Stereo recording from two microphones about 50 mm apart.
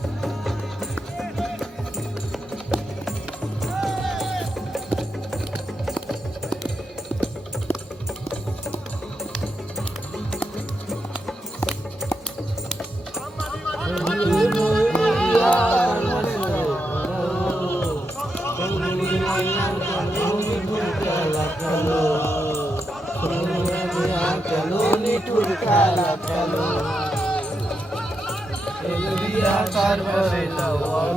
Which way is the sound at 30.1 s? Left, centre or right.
Centre.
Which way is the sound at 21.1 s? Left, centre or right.
Left.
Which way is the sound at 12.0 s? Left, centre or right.
Centre.